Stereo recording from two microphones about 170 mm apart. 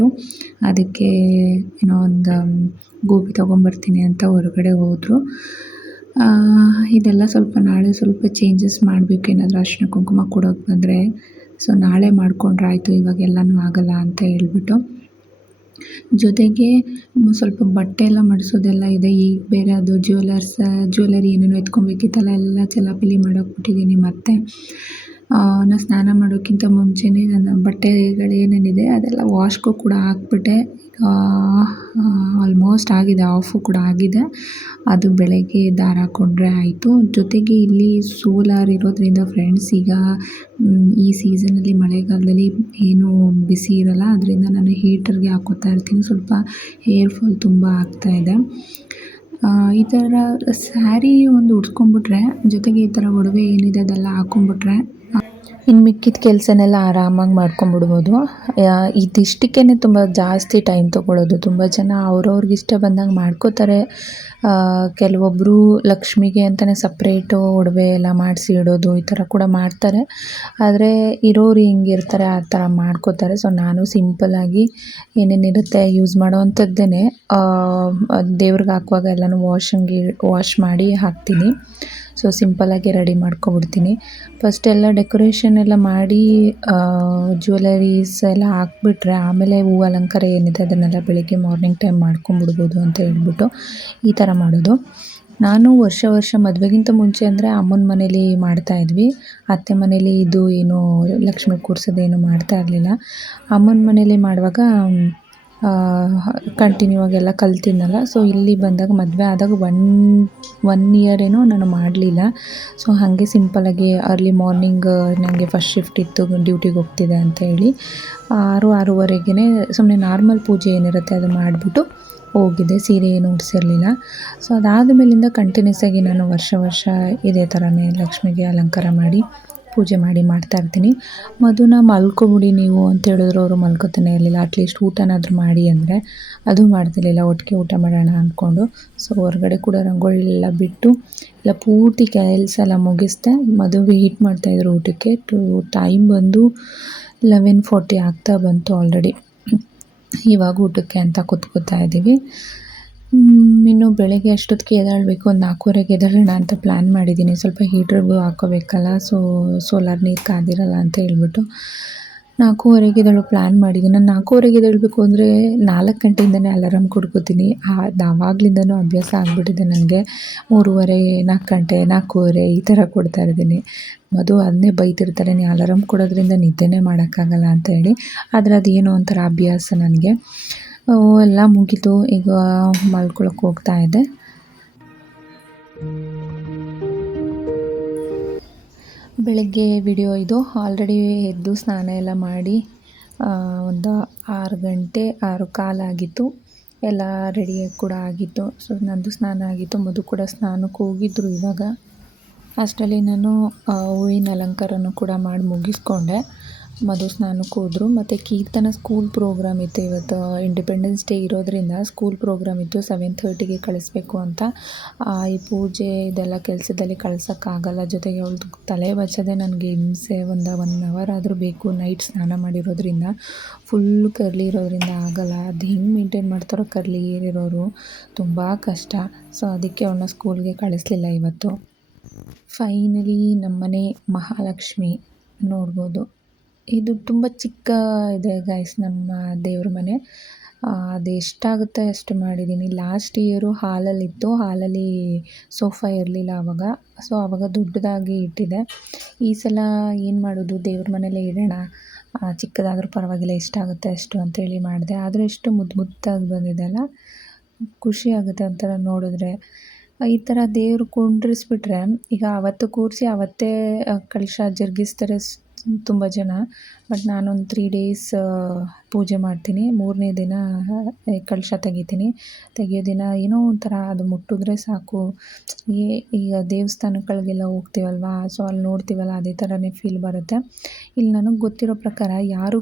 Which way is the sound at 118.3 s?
20° right (ahead or behind).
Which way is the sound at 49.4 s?
10° right (ahead or behind).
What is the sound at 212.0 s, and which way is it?
Speech, 30° right (ahead or behind).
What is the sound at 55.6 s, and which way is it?
A woman's voice, 25° right (ahead or behind).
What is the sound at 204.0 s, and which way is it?
Speech, 30° right (ahead or behind).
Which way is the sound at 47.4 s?
15° right (ahead or behind).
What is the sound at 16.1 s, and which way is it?
Speech, 5° right (ahead or behind).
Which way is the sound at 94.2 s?
25° right (ahead or behind).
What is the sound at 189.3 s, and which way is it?
Speech, 20° right (ahead or behind).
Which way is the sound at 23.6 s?
10° right (ahead or behind).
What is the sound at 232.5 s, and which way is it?
Speech, 20° right (ahead or behind).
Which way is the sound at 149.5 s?
10° right (ahead or behind).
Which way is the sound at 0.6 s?
15° right (ahead or behind).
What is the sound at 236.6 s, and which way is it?
A woman's voice, 20° right (ahead or behind).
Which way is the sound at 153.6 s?
20° right (ahead or behind).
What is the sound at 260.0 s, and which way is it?
Speech, 20° right (ahead or behind).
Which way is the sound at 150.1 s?
20° right (ahead or behind).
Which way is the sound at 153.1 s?
Centre (ahead or behind).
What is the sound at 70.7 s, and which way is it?
Speech, 20° right (ahead or behind).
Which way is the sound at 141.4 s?
25° right (ahead or behind).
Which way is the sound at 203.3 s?
20° right (ahead or behind).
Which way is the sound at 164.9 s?
20° right (ahead or behind).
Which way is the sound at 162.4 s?
20° right (ahead or behind).